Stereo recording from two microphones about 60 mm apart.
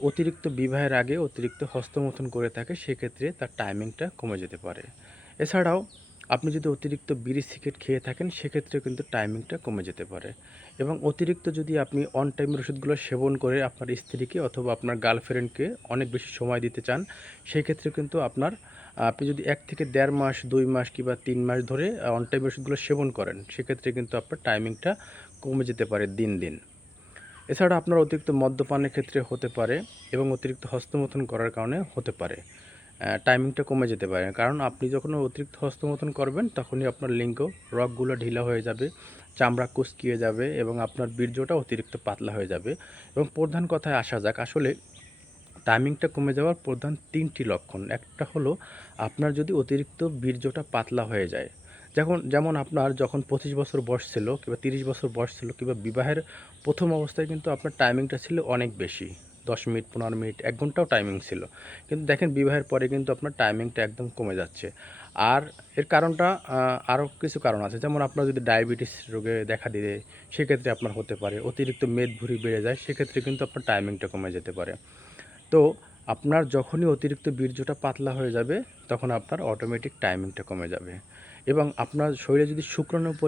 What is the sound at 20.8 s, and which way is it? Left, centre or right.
Speech, right.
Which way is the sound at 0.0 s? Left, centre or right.
Right.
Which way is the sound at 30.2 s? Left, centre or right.
Right.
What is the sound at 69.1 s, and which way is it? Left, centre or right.
Speech, centre.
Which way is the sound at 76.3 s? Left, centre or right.
Right.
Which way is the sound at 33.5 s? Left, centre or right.
Right.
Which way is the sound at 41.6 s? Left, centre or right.
Right.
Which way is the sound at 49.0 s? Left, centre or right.
Centre.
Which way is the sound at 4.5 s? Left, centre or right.
Centre.